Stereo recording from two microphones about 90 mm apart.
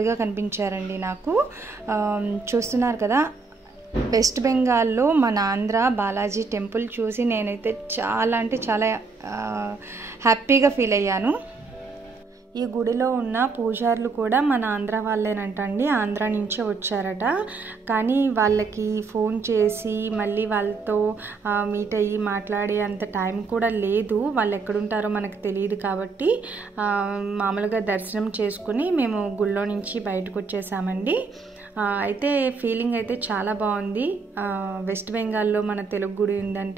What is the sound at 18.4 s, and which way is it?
A woman's voice, 35° right (ahead or behind).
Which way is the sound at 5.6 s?
30° right (ahead or behind).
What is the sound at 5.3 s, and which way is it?
A woman's voice, 45° right (ahead or behind).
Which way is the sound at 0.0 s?
30° right (ahead or behind).